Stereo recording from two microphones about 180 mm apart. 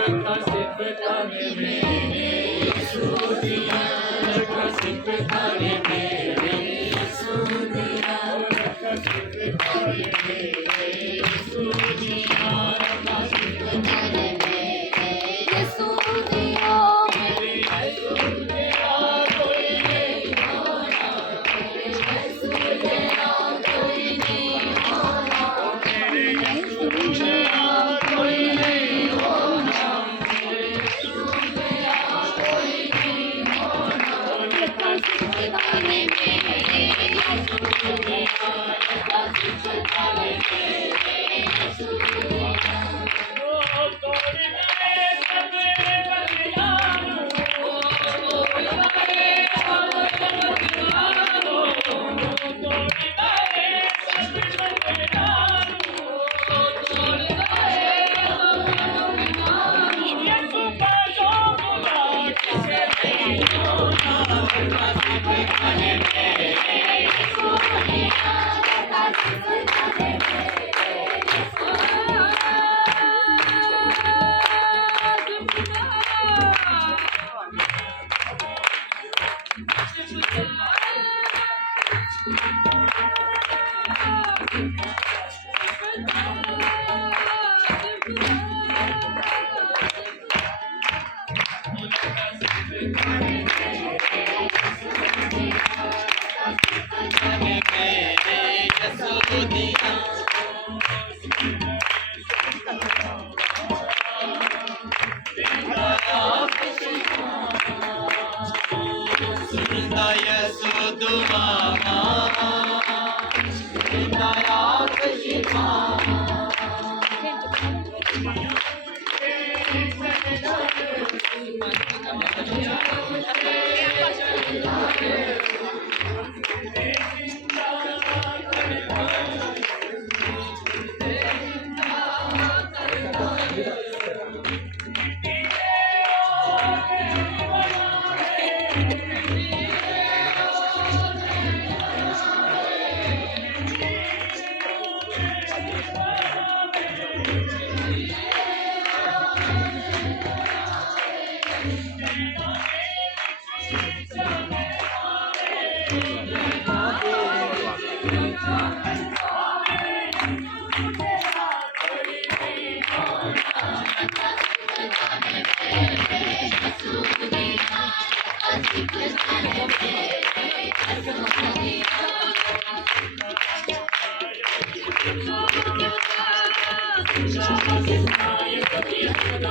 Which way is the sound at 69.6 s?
30° right (ahead or behind).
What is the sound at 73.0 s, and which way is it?
Music, 30° right (ahead or behind).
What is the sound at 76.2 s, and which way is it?
Music, 30° right (ahead or behind).